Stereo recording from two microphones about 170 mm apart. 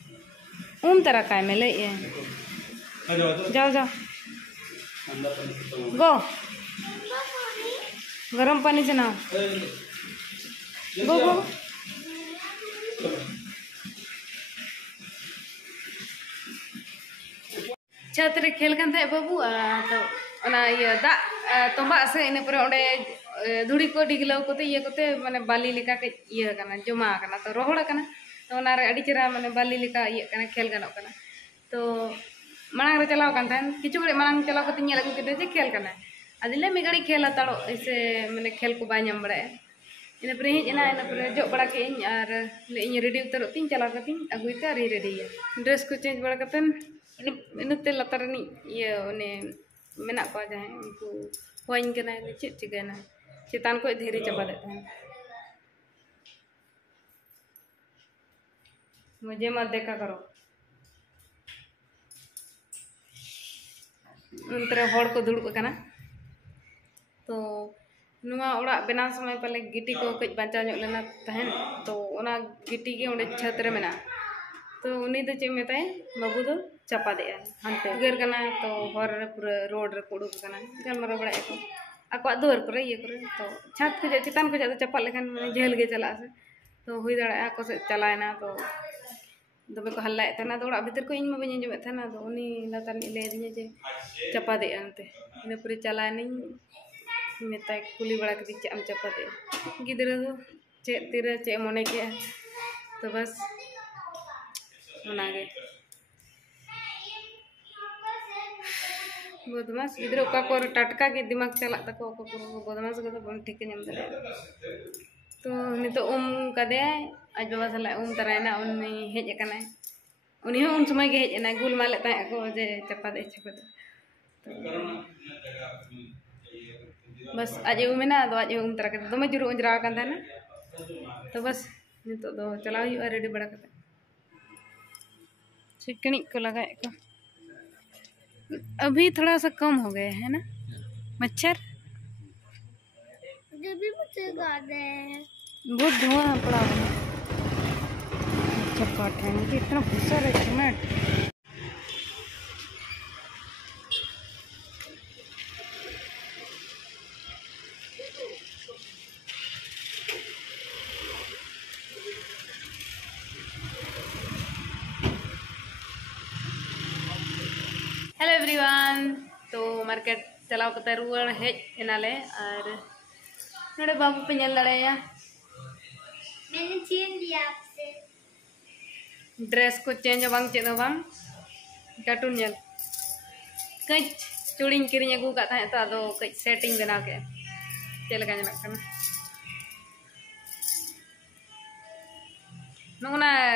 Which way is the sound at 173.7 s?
15° left (ahead or behind).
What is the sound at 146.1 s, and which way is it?
Speech, 25° left (ahead or behind).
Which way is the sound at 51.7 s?
5° left (ahead or behind).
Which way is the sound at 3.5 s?
10° left (ahead or behind).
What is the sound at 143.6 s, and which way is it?
Child singing, 50° left (ahead or behind).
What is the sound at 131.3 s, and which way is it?
Speech, centre (ahead or behind).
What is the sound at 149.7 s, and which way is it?
A woman's voice, 10° left (ahead or behind).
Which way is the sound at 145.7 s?
15° left (ahead or behind).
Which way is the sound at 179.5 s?
5° left (ahead or behind).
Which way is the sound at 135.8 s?
10° right (ahead or behind).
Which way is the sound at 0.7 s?
10° left (ahead or behind).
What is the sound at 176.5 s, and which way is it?
Child singing, 15° right (ahead or behind).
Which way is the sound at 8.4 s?
10° left (ahead or behind).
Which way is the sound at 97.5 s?
5° right (ahead or behind).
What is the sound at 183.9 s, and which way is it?
A woman's voice, 10° left (ahead or behind).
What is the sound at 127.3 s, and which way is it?
Speech, centre (ahead or behind).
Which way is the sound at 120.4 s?
Centre (ahead or behind).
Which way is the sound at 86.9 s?
10° right (ahead or behind).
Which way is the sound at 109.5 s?
Centre (ahead or behind).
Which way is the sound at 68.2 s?
Centre (ahead or behind).